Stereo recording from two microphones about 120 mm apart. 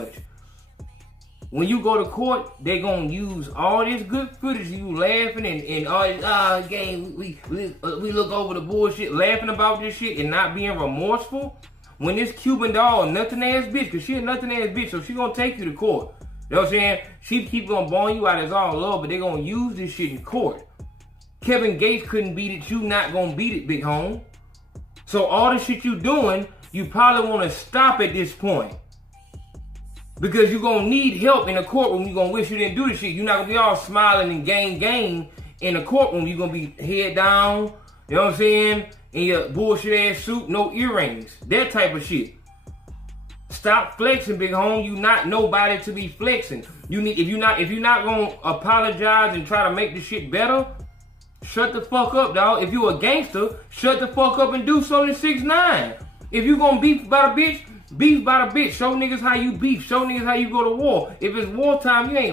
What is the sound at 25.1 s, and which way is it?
A man's voice, 20° left (ahead or behind).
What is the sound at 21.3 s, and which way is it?
A man's voice, 20° left (ahead or behind).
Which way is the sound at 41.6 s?
15° left (ahead or behind).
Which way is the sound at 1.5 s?
15° left (ahead or behind).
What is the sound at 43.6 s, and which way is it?
A man's voice, 15° left (ahead or behind).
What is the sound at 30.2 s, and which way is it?
A man's voice, 20° left (ahead or behind).